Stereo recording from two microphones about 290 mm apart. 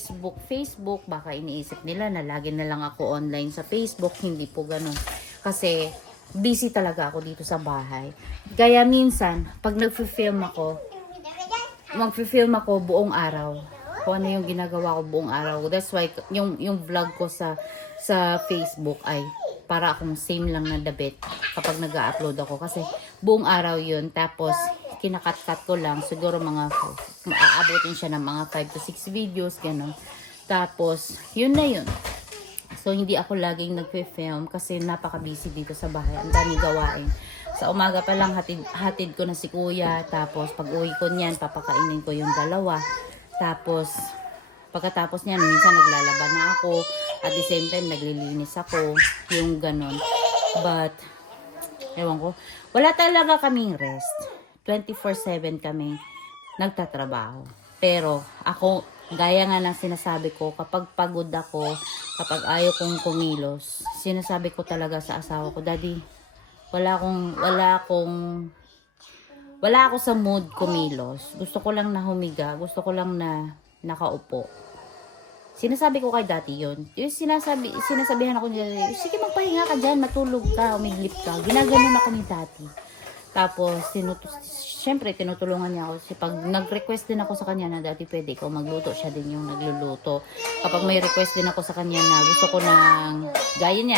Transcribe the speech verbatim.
Facebook, Facebook, baka iniisip nila na lagi na lang ako online sa Facebook. Hindi po ganun. Kasi busy talaga ako dito sa bahay. Kaya minsan, pag nag-film ako, mag-film ako buong araw. Kung ano yung ginagawa ko buong araw. That's why yung, yung vlog ko sa, sa Facebook ay para akong same lang na dabit kapag nag-upload ako. Kasi buong araw yun. Tapos, kinakat-cut ko lang. Siguro mga, maaabotin siya ng mga five to six videos, gano'n. Tapos, yun na yun. So, hindi ako laging nagpe-film kasi napaka-busy dito sa bahay. Ang dami gawain. Sa umaga pa lang, hatid, hatid ko na si kuya. Tapos, pag uwi ko niyan, papakainin ko yung dalawa. Tapos, pagkatapos niyan, minsan naglalaba na ako. At the same time, naglilinis ako. Yung gano'n. But, ewan ko, wala talaga kaming rest. twenty-four seven kami nagtatrabaho. Pero ako, gaya nga ng sinasabi ko, kapag pagod ako, kapag ayaw kong kumilos, sinasabi ko talaga sa asawa ko, Daddy, wala akong, wala akong, wala ako sa mood kumilos. Gusto ko lang na humiga, gusto ko lang na nakaupo. Sinasabi ko kay Daddy yun. Yung sinasabi, sinasabihan ako niya, sige magpahinga ka dyan, matulog ka, umiglip ka. Ginaganon ako ni Daddy. Tapos, tinutus, syempre, tinutulungan niya ako. Kasi pag nag-request din ako sa kanya na, Daddy, pwede ikaw magluto, siya din yung nagluluto. Kapag may request din ako sa kanya na gusto ko ng, gaya niya,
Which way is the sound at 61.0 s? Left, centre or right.
Centre.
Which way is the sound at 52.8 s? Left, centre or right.
Centre.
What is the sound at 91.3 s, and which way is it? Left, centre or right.
A woman's voice, centre.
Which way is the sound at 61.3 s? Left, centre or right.
Centre.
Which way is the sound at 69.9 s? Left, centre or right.
Centre.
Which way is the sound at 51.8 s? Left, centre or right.
Centre.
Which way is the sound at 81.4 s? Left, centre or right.
Left.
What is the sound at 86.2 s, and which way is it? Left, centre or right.
A woman's voice, centre.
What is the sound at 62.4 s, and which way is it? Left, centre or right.
A woman's voice, centre.